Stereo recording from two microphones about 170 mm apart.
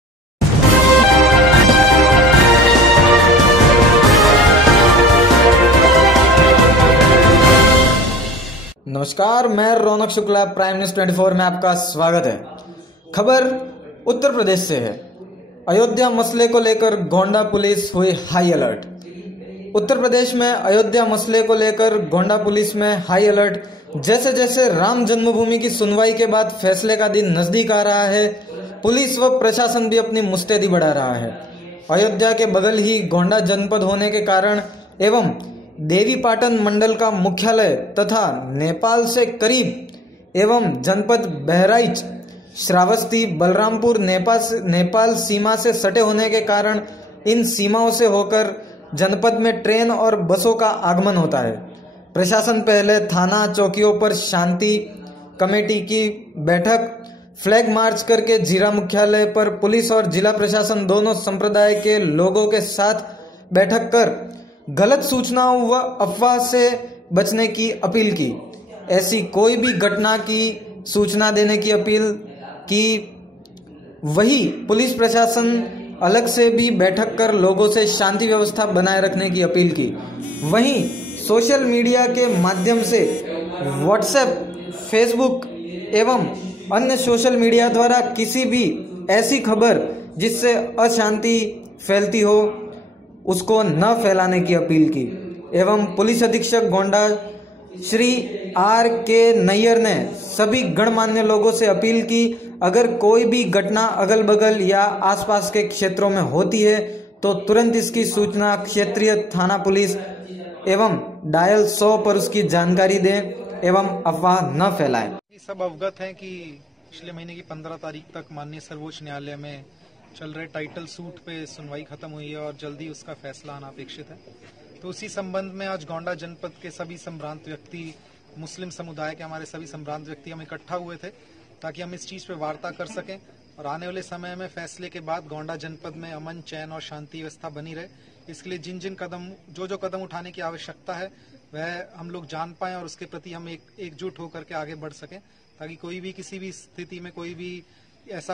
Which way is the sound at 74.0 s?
25° left (ahead or behind).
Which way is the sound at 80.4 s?
10° left (ahead or behind).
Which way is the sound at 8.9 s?
30° left (ahead or behind).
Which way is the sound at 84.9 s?
5° left (ahead or behind).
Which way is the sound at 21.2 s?
25° left (ahead or behind).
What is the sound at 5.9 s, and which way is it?
Music, centre (ahead or behind).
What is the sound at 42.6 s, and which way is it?
Speech, 20° left (ahead or behind).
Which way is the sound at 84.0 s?
Centre (ahead or behind).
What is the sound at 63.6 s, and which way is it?
A man's voice, 20° left (ahead or behind).